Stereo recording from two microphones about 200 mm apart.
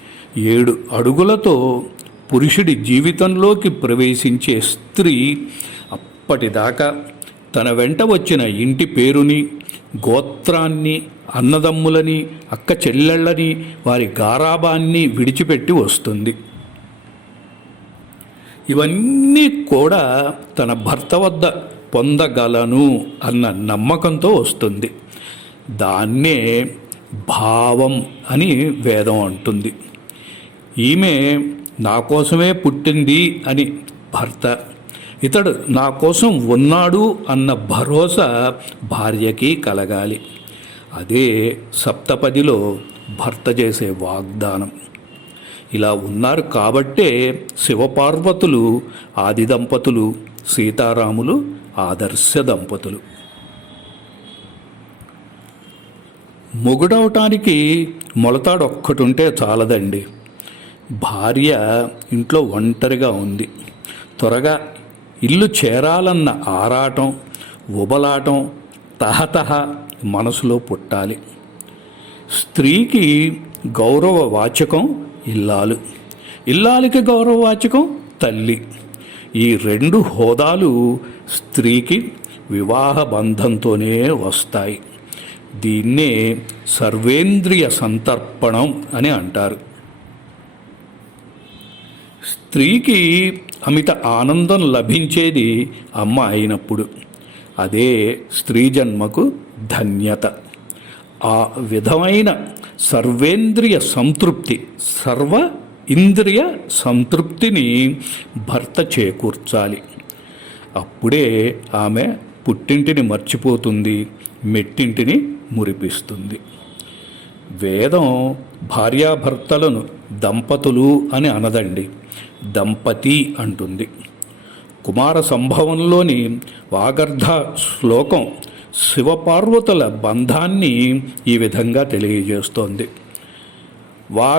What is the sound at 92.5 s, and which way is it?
A man's voice, 35° left (ahead or behind).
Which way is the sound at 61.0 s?
30° left (ahead or behind).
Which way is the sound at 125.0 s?
30° left (ahead or behind).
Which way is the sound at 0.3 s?
30° left (ahead or behind).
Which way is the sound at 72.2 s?
35° left (ahead or behind).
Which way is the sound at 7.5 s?
30° left (ahead or behind).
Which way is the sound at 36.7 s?
30° left (ahead or behind).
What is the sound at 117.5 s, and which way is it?
A man's voice, 30° left (ahead or behind).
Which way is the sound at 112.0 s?
35° left (ahead or behind).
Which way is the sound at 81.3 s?
30° left (ahead or behind).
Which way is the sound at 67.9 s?
30° left (ahead or behind).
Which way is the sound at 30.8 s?
35° left (ahead or behind).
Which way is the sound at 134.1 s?
30° left (ahead or behind).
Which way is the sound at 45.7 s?
30° left (ahead or behind).